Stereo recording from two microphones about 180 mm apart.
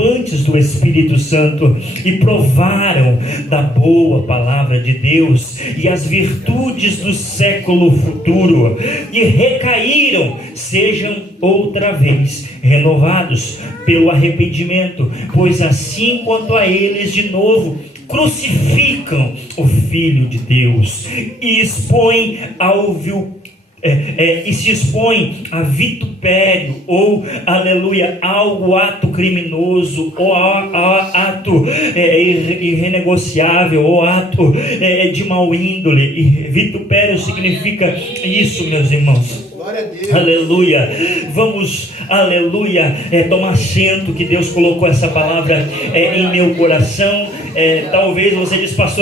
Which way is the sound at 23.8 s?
35° left (ahead or behind).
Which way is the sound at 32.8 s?
35° left (ahead or behind).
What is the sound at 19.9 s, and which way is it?
A man's voice, 40° left (ahead or behind).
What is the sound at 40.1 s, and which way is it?
A man's voice, 35° left (ahead or behind).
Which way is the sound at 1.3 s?
35° left (ahead or behind).